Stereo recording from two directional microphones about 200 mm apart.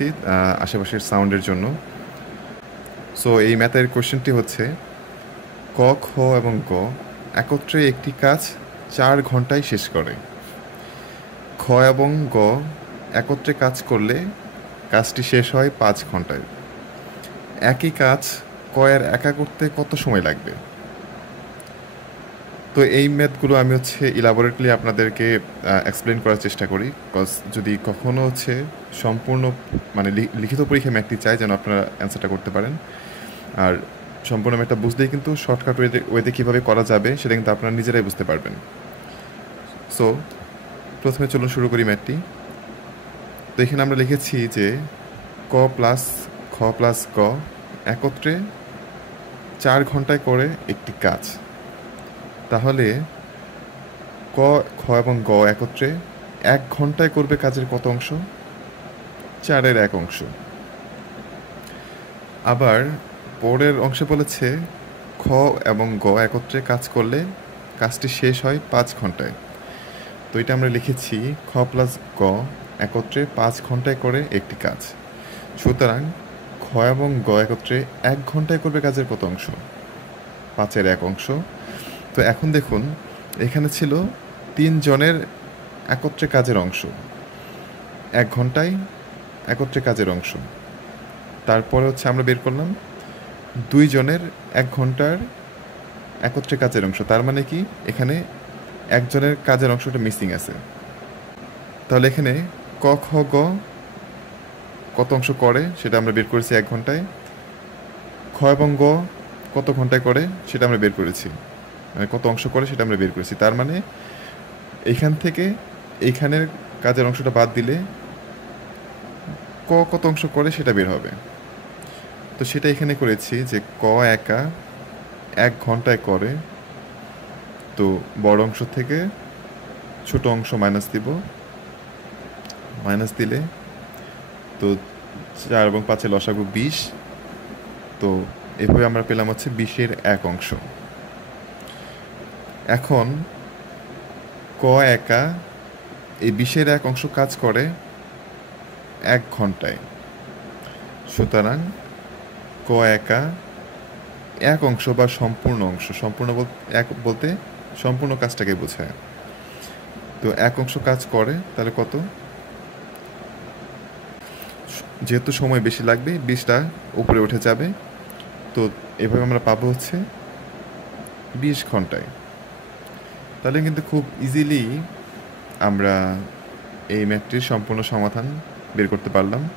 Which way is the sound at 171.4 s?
45° right (ahead or behind).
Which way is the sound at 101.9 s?
45° right (ahead or behind).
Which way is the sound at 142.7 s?
45° right (ahead or behind).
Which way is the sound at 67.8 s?
45° right (ahead or behind).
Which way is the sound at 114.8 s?
40° right (ahead or behind).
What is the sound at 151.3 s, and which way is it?
Speech, 45° right (ahead or behind).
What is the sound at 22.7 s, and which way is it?
Speech, 45° right (ahead or behind).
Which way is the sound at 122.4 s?
45° right (ahead or behind).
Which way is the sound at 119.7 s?
45° right (ahead or behind).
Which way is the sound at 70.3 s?
40° right (ahead or behind).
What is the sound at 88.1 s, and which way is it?
Speech, 40° right (ahead or behind).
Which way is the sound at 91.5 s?
40° right (ahead or behind).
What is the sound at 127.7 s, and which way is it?
Speech, 45° right (ahead or behind).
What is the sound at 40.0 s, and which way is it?
Speech, 50° right (ahead or behind).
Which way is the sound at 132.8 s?
40° right (ahead or behind).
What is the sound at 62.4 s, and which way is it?
Speech, 50° right (ahead or behind).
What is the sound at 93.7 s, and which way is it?
Speech, 40° right (ahead or behind).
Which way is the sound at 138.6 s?
45° right (ahead or behind).